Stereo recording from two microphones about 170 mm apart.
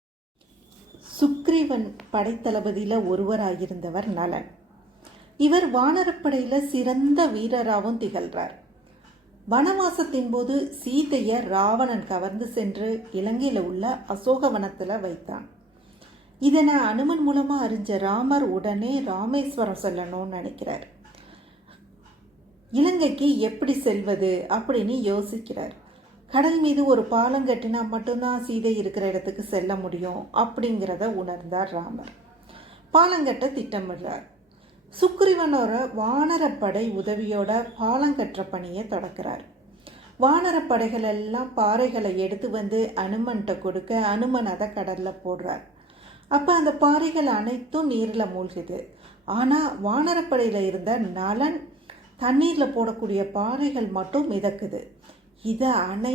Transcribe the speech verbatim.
சுக்ரீவன் படைத்தளபதியில் ஒருவராயிருந்தவர் நலன். இவர் வானரப்படையில் சிறந்த வீரராகவும் திகழ்கிறார். வனவாசத்தின் போது சீதையை ராவணன் கவர்ந்து சென்று இலங்கையில் உள்ள அசோகவனத்தில் வைத்தான். இதனை அனுமன் மூலமாக அறிஞ்ச ராமர் உடனே ராமேஸ்வரம் செல்லணும்னு நினைக்கிறார். இலங்கைக்கு எப்படி செல்வது அப்படின்னு யோசிக்கிறார். கடல் மீது ஒரு பாலம் கட்டினா மட்டும்தான் சீதை இருக்கிற இடத்துக்கு செல்ல முடியும் அப்படிங்கிறத உணர்ந்தார் ராமர். பாலங்கட்ட திட்டமிடுறார். சுக்ரீவனோட வானரப்படை உதவியோட பாலங்கற்ற பணியை தொடக்கிறார். வானரப்படைகள் எல்லாம் பாறைகளை எடுத்து வந்து அனுமன்கிட்ட கொடுக்க அனுமன் அதை கடலில் போடுறார். அப்போ அந்த பாறைகள் அனைத்தும் நீரில் மூழ்குது. ஆனால் வானரப்படையில் இருந்த நலன் தண்ணீரில் போடக்கூடிய பாறைகள் மட்டும் மிதக்குது. இதை அனை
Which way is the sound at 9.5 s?
30° right (ahead or behind).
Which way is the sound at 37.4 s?
30° right (ahead or behind).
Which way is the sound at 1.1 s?
30° right (ahead or behind).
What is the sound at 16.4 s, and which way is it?
A woman's voice, 30° right (ahead or behind).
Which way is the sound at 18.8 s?
30° right (ahead or behind).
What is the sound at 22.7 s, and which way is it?
A woman's voice, 35° right (ahead or behind).